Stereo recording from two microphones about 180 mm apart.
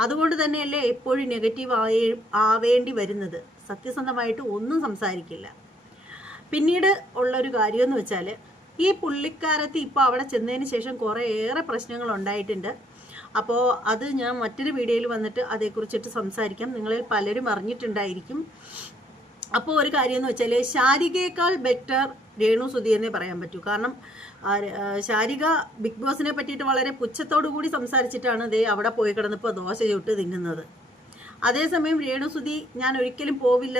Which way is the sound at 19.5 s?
5° right (ahead or behind).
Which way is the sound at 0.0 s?
5° right (ahead or behind).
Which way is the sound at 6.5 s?
5° right (ahead or behind).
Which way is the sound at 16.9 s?
5° right (ahead or behind).